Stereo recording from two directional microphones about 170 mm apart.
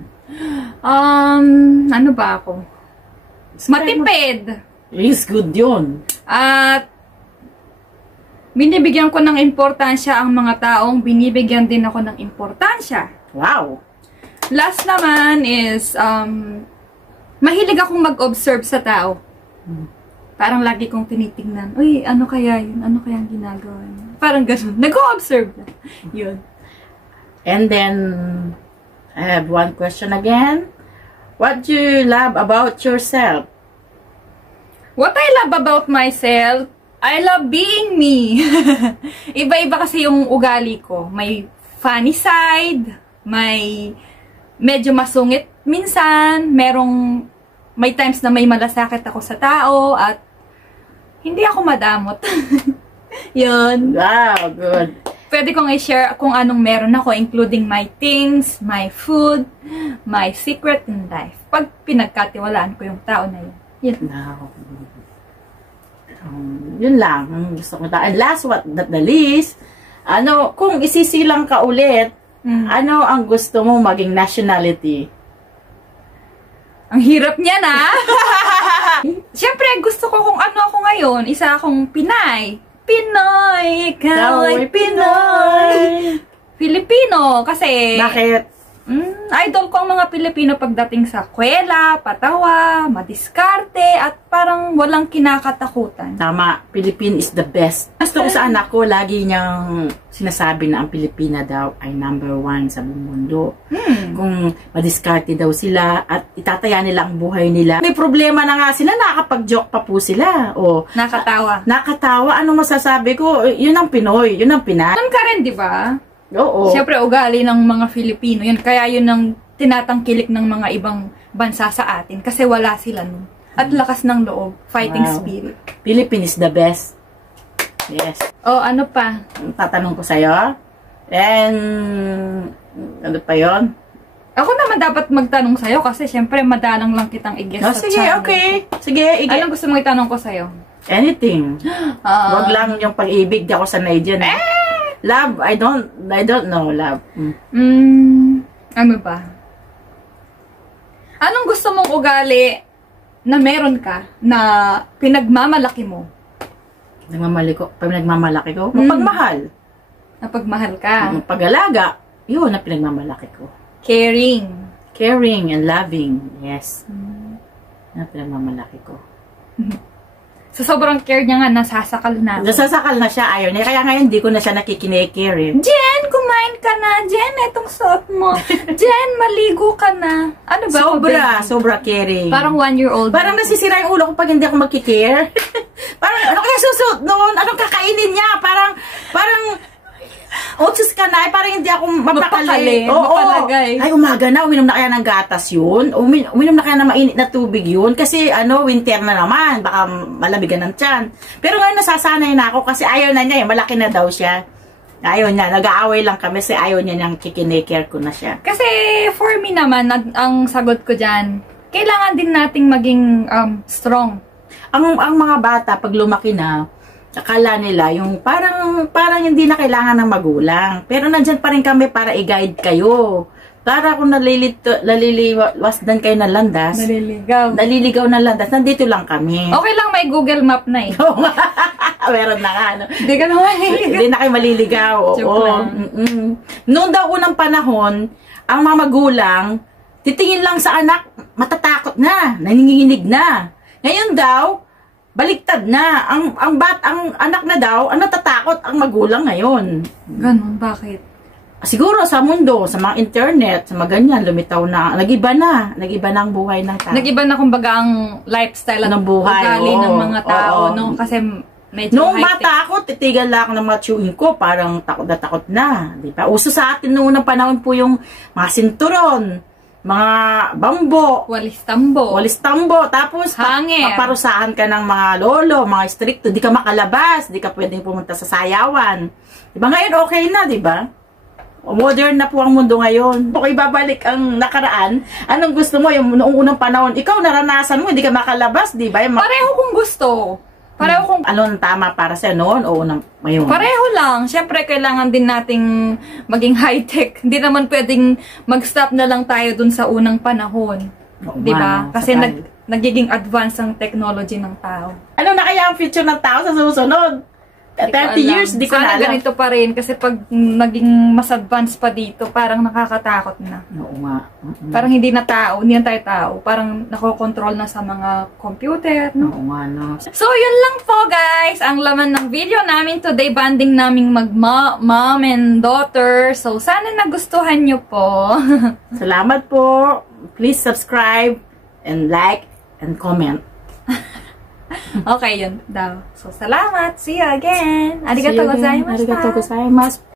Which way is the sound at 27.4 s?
15° right (ahead or behind).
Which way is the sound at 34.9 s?
Centre (ahead or behind).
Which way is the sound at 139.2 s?
Centre (ahead or behind).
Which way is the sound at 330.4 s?
10° right (ahead or behind).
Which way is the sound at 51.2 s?
5° left (ahead or behind).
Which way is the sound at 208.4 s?
Centre (ahead or behind).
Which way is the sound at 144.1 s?
5° left (ahead or behind).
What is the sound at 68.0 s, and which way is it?
A woman's voice, 15° right (ahead or behind).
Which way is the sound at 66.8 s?
15° right (ahead or behind).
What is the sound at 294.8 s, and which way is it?
Speech, 5° left (ahead or behind).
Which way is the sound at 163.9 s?
5° left (ahead or behind).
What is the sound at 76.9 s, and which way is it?
A woman's voice, 5° left (ahead or behind).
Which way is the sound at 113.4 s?
15° right (ahead or behind).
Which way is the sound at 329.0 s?
15° right (ahead or behind).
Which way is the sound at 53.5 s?
10° left (ahead or behind).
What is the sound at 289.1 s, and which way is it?
A woman's voice, centre (ahead or behind).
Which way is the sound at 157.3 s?
15° right (ahead or behind).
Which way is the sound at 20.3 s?
Centre (ahead or behind).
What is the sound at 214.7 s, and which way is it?
Speech, 10° right (ahead or behind).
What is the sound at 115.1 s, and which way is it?
Speech, centre (ahead or behind).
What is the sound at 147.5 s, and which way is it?
A woman's voice, centre (ahead or behind).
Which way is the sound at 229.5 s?
Centre (ahead or behind).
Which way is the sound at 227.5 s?
10° right (ahead or behind).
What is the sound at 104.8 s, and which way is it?
Speech, 15° right (ahead or behind).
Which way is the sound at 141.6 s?
5° left (ahead or behind).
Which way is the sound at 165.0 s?
15° right (ahead or behind).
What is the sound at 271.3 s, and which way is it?
Speech, 5° left (ahead or behind).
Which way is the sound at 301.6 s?
5° left (ahead or behind).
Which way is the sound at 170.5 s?
5° left (ahead or behind).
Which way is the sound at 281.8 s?
15° right (ahead or behind).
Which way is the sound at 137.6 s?
15° right (ahead or behind).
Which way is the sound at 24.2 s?
Centre (ahead or behind).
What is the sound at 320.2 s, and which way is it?
Speech, centre (ahead or behind).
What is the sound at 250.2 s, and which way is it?
Speech, centre (ahead or behind).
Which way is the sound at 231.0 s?
15° right (ahead or behind).